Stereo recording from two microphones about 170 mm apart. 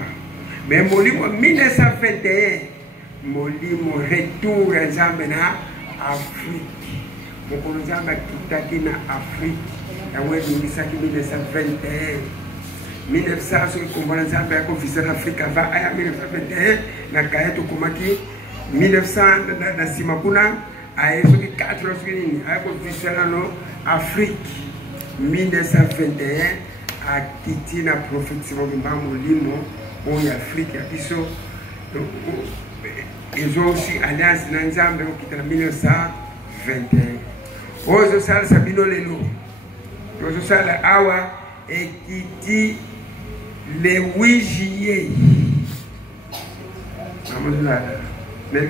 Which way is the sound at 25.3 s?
65° left (ahead or behind).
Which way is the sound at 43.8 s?
70° left (ahead or behind).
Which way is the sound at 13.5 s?
80° left.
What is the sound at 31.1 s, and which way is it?
Speech, 65° left (ahead or behind).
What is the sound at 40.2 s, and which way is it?
A man's voice, 65° left (ahead or behind).